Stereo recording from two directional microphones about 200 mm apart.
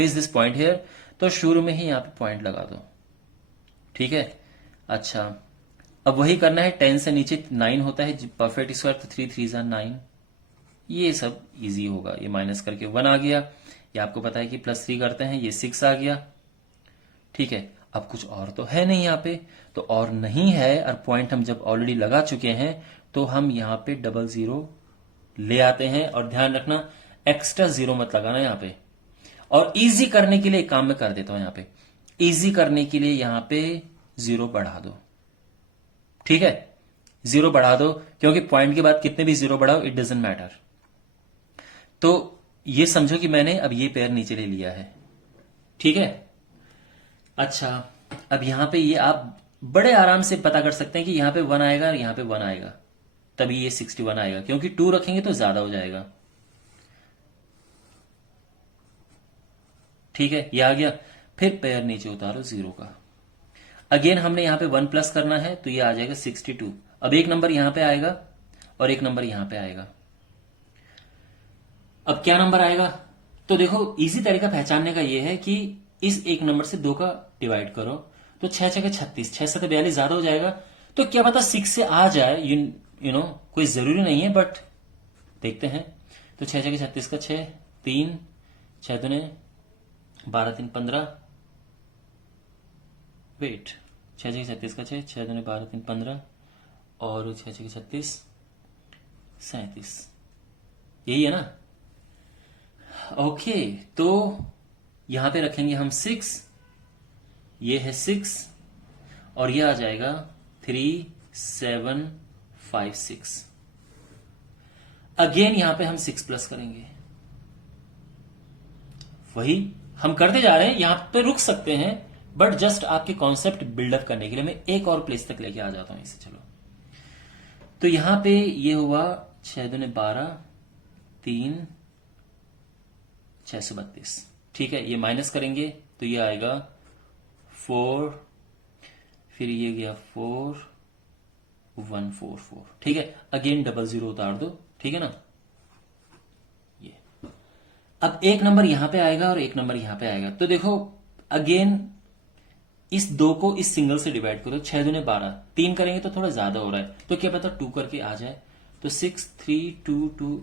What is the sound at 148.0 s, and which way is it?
Speech, 40° right (ahead or behind).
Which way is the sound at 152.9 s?
35° right (ahead or behind).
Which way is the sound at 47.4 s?
40° right (ahead or behind).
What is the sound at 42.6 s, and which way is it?
Speech, 50° right (ahead or behind).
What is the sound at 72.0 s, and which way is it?
Speech, 35° right (ahead or behind).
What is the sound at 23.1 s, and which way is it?
Speech, 50° right (ahead or behind).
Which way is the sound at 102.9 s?
35° right (ahead or behind).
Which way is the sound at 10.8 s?
55° right (ahead or behind).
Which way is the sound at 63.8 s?
50° right (ahead or behind).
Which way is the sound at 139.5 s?
40° right (ahead or behind).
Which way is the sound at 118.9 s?
40° right (ahead or behind).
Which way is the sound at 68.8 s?
50° right (ahead or behind).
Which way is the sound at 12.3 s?
50° right (ahead or behind).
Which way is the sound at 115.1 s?
40° right (ahead or behind).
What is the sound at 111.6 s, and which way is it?
Speech, 50° right (ahead or behind).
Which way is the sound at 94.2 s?
35° right (ahead or behind).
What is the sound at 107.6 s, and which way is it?
Speech, 50° right (ahead or behind).